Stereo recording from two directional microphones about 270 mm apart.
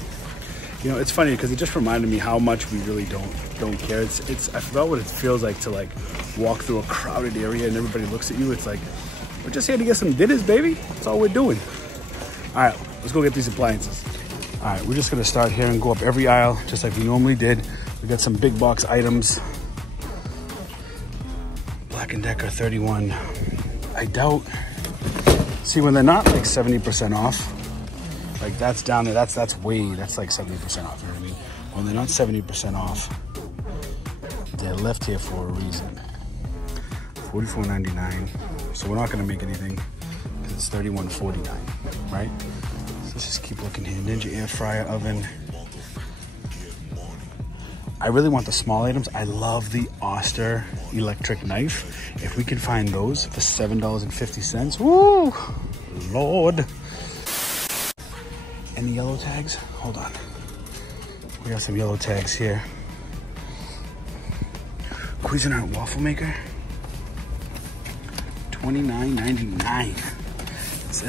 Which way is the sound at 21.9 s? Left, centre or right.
Centre.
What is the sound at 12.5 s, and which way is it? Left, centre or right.
Speech, centre.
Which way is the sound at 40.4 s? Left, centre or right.
Centre.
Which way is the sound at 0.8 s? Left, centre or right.
Centre.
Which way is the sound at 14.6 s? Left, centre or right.
Centre.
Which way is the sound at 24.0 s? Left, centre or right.
Centre.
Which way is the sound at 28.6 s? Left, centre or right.
Centre.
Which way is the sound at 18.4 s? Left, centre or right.
Centre.